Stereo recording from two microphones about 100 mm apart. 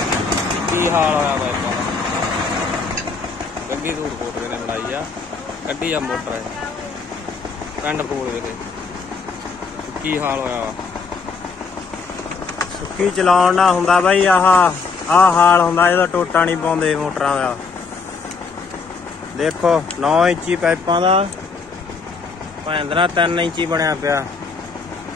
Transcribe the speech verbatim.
की हाल होया bike गग्गी suit Kotre ने बनाई आ कड्डी आ मोटर है पिंड फूल विखे की हाल होया सुक्की चलाउण ना हुंदा बई आह आ हाल हुंदा जदों टोटा नहीं पाउंदे मोटरां दा देखो नौ इंची पाइपां दा भैंदरा तीन इंची बनया पिया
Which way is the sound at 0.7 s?
25° right (ahead or behind).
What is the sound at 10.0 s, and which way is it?
Speech, 20° right (ahead or behind).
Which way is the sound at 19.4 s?
Centre (ahead or behind).